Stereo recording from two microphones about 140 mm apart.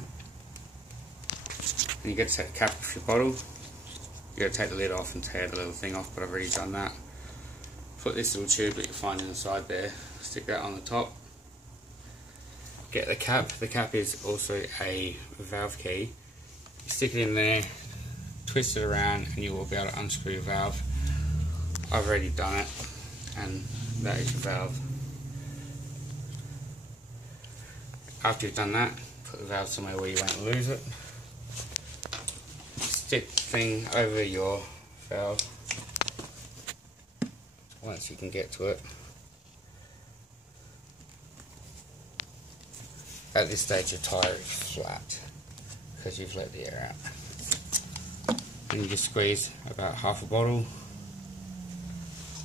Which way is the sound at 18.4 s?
45° left (ahead or behind).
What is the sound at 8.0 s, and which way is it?
Speech, 10° left (ahead or behind).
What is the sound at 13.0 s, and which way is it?
Speech, 20° left (ahead or behind).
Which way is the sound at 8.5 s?
Centre (ahead or behind).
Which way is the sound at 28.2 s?
10° left (ahead or behind).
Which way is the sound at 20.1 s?
40° left (ahead or behind).